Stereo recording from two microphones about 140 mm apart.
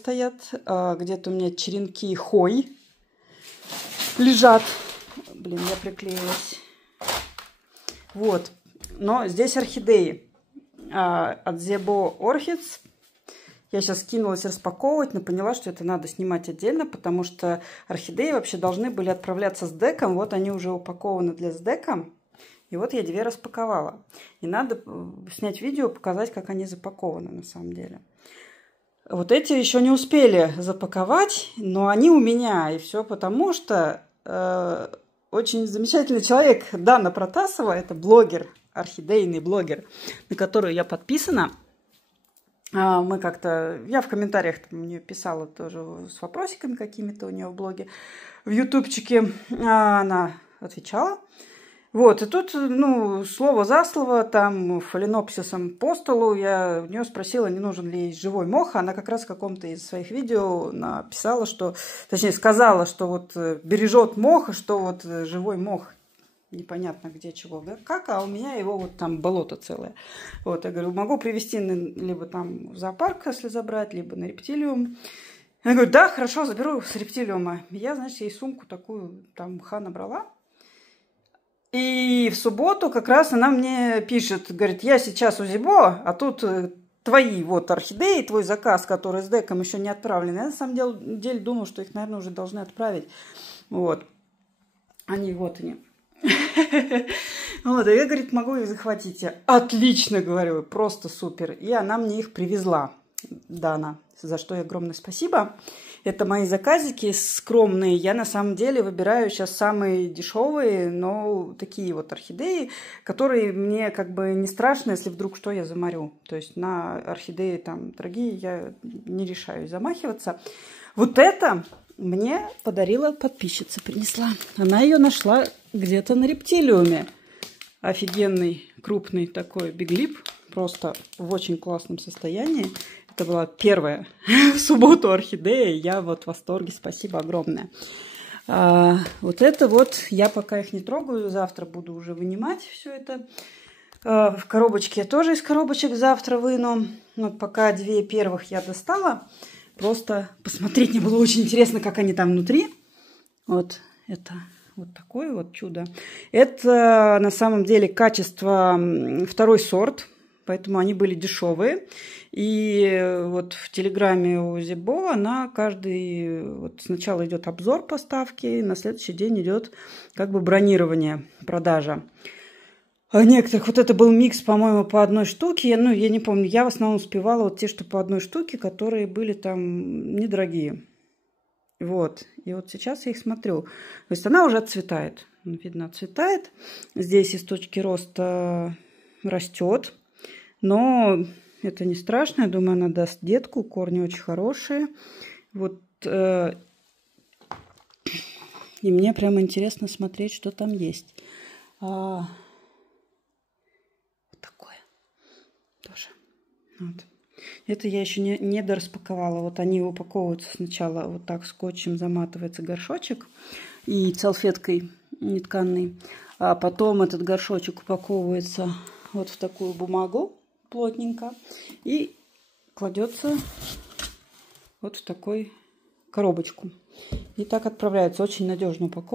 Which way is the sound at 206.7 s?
20° right (ahead or behind).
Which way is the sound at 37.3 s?
15° right (ahead or behind).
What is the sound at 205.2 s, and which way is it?
Sniff, 35° right (ahead or behind).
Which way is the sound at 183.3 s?
20° right (ahead or behind).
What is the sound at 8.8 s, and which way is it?
Speech, 10° right (ahead or behind).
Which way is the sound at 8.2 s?
Centre (ahead or behind).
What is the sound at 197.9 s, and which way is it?
Speech, 70° right (ahead or behind).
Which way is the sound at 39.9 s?
10° left (ahead or behind).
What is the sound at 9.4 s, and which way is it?
Speech, centre (ahead or behind).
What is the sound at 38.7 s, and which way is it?
Speech, 5° right (ahead or behind).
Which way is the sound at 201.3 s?
35° right (ahead or behind).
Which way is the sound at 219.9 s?
5° right (ahead or behind).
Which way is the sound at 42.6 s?
10° right (ahead or behind).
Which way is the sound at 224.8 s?
10° right (ahead or behind).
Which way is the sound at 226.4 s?
30° right (ahead or behind).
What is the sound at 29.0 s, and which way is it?
Speech, 10° right (ahead or behind).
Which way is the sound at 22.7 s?
10° right (ahead or behind).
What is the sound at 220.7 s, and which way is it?
Speech, 15° right (ahead or behind).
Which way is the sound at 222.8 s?
10° right (ahead or behind).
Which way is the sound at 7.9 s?
15° right (ahead or behind).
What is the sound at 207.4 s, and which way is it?
Speech, 10° right (ahead or behind).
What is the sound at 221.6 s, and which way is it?
Speech, 25° right (ahead or behind).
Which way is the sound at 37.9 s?
35° right (ahead or behind).